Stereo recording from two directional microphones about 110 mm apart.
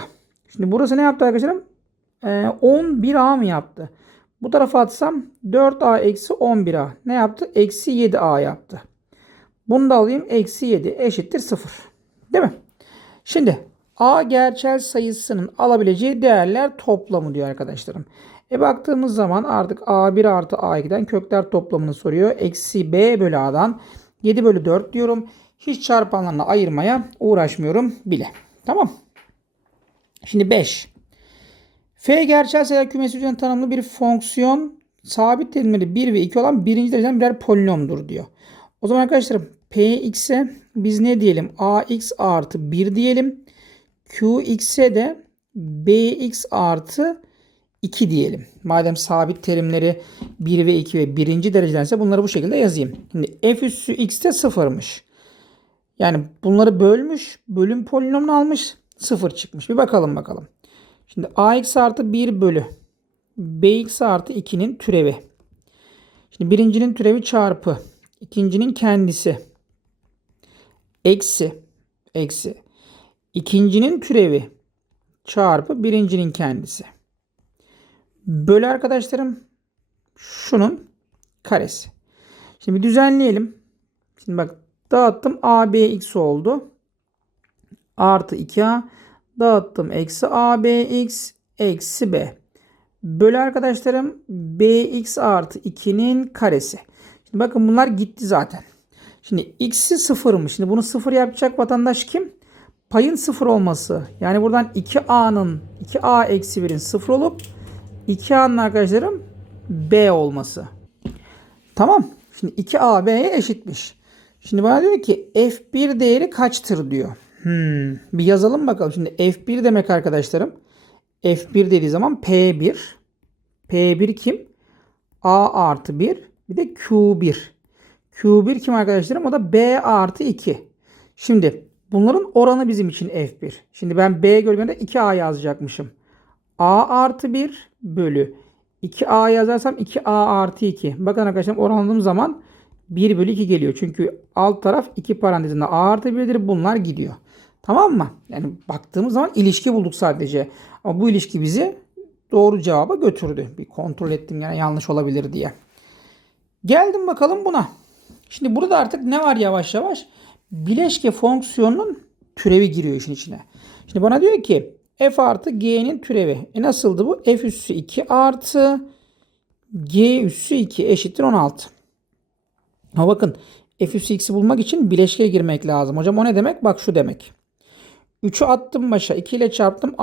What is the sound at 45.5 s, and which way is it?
Speech, 25° right (ahead or behind).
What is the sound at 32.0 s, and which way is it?
Speech, 40° right (ahead or behind).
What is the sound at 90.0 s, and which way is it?
Speech, 25° right (ahead or behind).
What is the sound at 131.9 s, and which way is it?
Speech, 20° right (ahead or behind).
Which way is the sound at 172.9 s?
45° right (ahead or behind).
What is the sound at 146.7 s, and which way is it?
Speech, 30° right (ahead or behind).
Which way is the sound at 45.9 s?
35° right (ahead or behind).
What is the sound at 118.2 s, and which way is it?
A woman's voice, 35° right (ahead or behind).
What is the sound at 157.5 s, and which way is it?
Speech, 35° right (ahead or behind).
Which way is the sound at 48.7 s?
40° right (ahead or behind).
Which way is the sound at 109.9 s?
20° right (ahead or behind).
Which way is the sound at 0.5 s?
25° right (ahead or behind).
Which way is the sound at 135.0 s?
20° right (ahead or behind).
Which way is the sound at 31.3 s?
40° right (ahead or behind).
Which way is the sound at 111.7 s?
30° right (ahead or behind).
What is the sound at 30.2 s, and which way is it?
Speech, 45° right (ahead or behind).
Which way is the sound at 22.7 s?
30° right (ahead or behind).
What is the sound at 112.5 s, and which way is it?
Speech, 30° right (ahead or behind).